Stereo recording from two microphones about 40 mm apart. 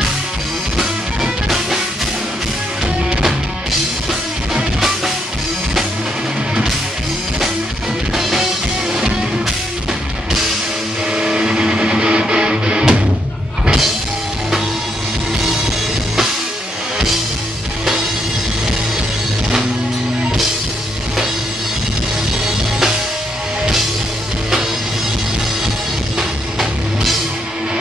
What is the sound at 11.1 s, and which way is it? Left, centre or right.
Music, right.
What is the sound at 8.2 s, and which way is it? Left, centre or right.
Music, centre.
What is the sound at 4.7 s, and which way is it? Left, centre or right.
Music, centre.